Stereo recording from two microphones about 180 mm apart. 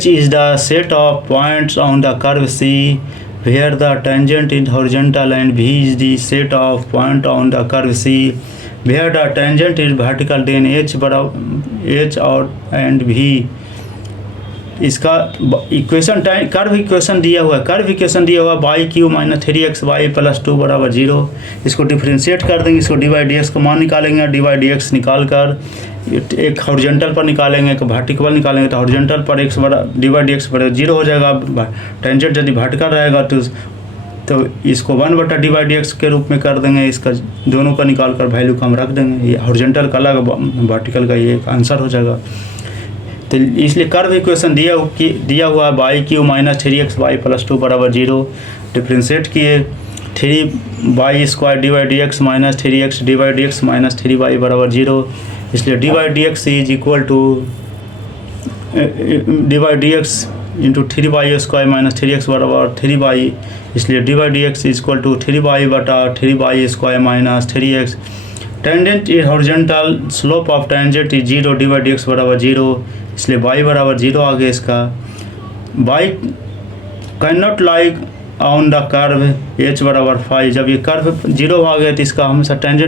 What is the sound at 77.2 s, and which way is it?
Speech, 50° left (ahead or behind).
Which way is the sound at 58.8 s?
50° left (ahead or behind).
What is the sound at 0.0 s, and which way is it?
Speech, 40° left (ahead or behind).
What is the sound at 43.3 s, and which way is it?
A man's voice, 40° left (ahead or behind).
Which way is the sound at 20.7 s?
50° left (ahead or behind).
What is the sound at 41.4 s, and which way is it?
A man's voice, 50° left (ahead or behind).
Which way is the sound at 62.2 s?
45° left (ahead or behind).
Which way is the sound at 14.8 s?
45° left (ahead or behind).